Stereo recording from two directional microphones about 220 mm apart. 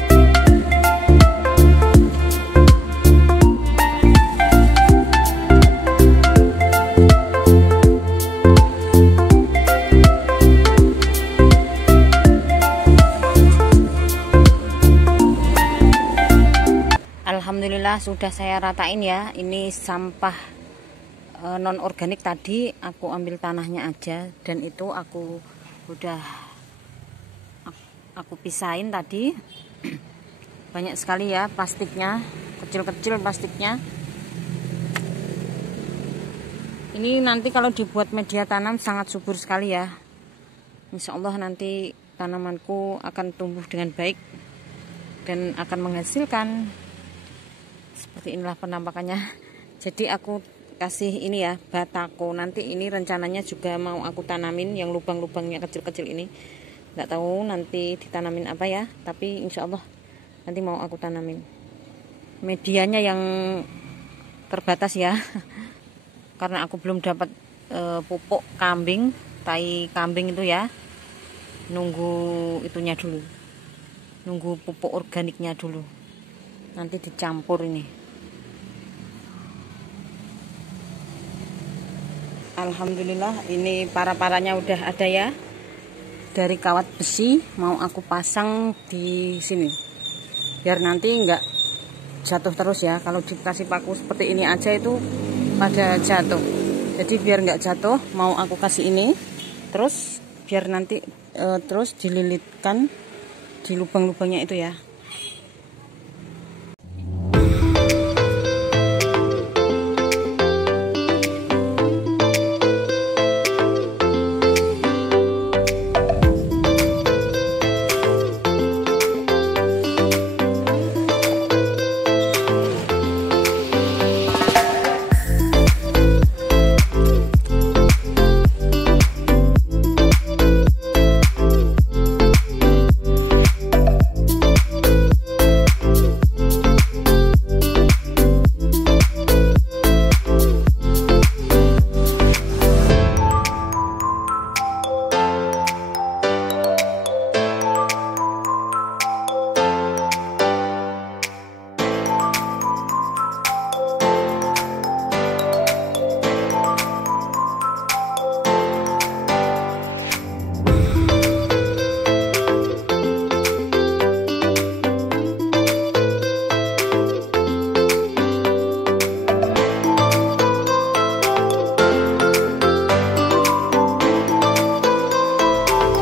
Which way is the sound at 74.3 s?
Centre (ahead or behind).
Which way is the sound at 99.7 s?
Centre (ahead or behind).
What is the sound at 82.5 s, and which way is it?
Speech, 5° left (ahead or behind).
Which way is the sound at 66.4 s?
Centre (ahead or behind).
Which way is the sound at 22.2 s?
Centre (ahead or behind).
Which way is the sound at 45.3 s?
Centre (ahead or behind).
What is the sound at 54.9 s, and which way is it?
Speech, 5° left (ahead or behind).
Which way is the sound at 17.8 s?
Centre (ahead or behind).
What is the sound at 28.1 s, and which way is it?
Speech, centre (ahead or behind).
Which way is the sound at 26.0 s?
Centre (ahead or behind).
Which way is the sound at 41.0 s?
Centre (ahead or behind).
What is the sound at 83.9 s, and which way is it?
Speech, centre (ahead or behind).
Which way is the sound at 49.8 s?
10° left (ahead or behind).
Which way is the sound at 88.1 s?
5° right (ahead or behind).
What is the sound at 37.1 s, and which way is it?
A woman's voice, 25° left (ahead or behind).